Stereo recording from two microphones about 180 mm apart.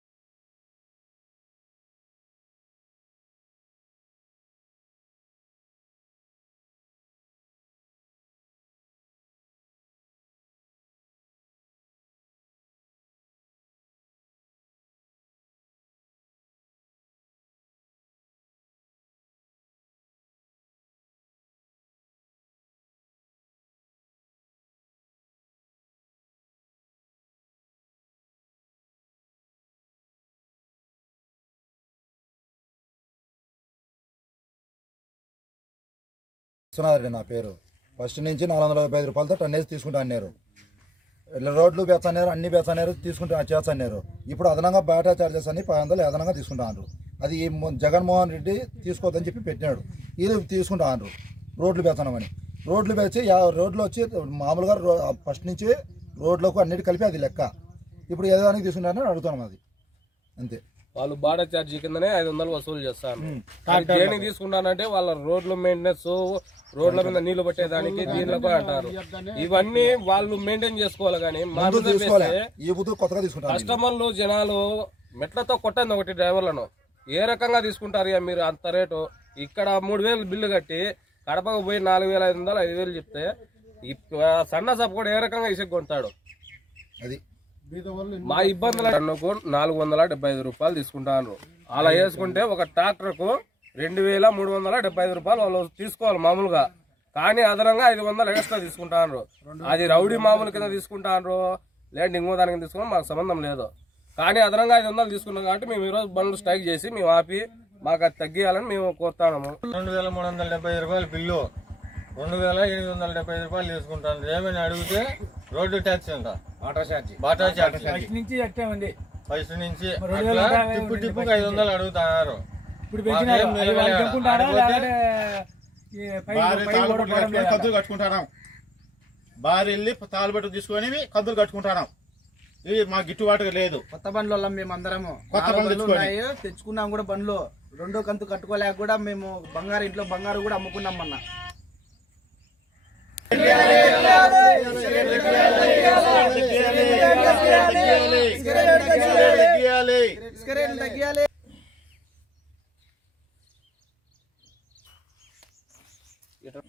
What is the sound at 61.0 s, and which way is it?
A man's voice, 30° left (ahead or behind).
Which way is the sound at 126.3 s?
40° left (ahead or behind).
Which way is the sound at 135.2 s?
50° left (ahead or behind).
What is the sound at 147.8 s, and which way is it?
Speech, 30° right (ahead or behind).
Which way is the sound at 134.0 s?
5° left (ahead or behind).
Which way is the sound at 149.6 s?
20° left (ahead or behind).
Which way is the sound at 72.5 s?
25° right (ahead or behind).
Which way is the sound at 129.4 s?
30° left (ahead or behind).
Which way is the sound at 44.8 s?
25° right (ahead or behind).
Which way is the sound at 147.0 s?
5° left (ahead or behind).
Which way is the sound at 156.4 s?
5° left (ahead or behind).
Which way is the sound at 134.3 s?
10° left (ahead or behind).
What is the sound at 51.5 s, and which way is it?
Speech, 30° right (ahead or behind).